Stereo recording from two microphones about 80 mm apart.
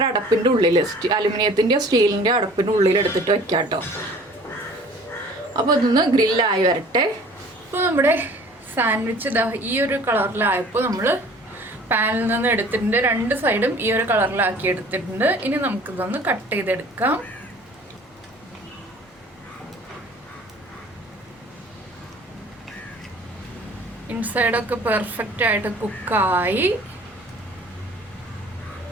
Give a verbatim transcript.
അടപ്പിൻ്റെ ഉള്ളിൽ അലുമിനിയത്തിൻ്റെ സ്റ്റീലിൻ്റെ അടപ്പിൻ്റെ ഉള്ളിൽ എടുത്തിട്ട് വയ്ക്കാം കേട്ടോ. അപ്പോൾ ഇതൊന്ന് ഗ്രില്ലായി വരട്ടെ. അപ്പോൾ നമ്മുടെ സാൻഡ്വിച്ച് ഇതാ ഈ ഒരു കളറിലായപ്പോൾ നമ്മൾ പാനിൽ നിന്ന് എടുത്തിട്ടുണ്ട്. രണ്ട് സൈഡും ഈ ഒരു കളറിലാക്കി എടുത്തിട്ടുണ്ട്. ഇനി നമുക്കിതൊന്ന് കട്ട് ചെയ്തെടുക്കാം. ഇൻസൈഡൊക്കെ പെർഫെക്റ്റ് ആയിട്ട് കുക്കായി.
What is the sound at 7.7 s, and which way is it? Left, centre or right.
A woman's voice, right.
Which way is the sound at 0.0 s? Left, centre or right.
Right.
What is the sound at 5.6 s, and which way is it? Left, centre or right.
Speech, right.